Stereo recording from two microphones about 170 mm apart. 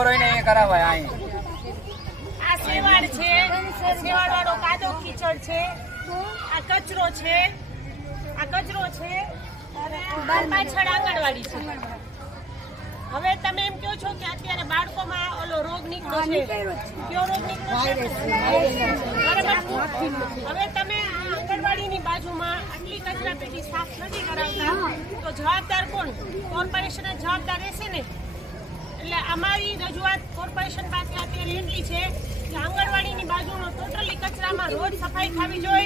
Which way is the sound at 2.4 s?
45° right (ahead or behind).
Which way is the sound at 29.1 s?
Centre (ahead or behind).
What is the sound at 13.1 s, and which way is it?
Speech, centre (ahead or behind).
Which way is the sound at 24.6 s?
5° right (ahead or behind).